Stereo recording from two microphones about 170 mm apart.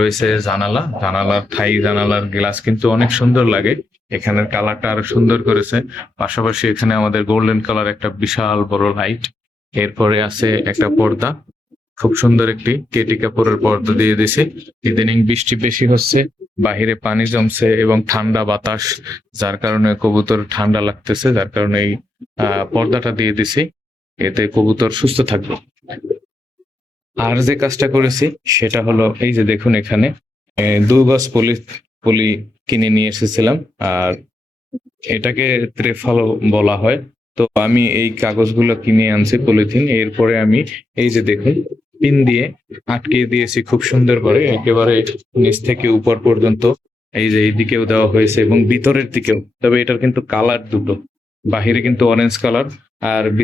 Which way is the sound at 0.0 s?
Centre (ahead or behind).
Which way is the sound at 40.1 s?
Centre (ahead or behind).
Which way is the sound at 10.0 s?
30° right (ahead or behind).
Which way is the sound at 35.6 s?
10° right (ahead or behind).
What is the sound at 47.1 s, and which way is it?
Speech, centre (ahead or behind).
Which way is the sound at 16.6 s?
10° right (ahead or behind).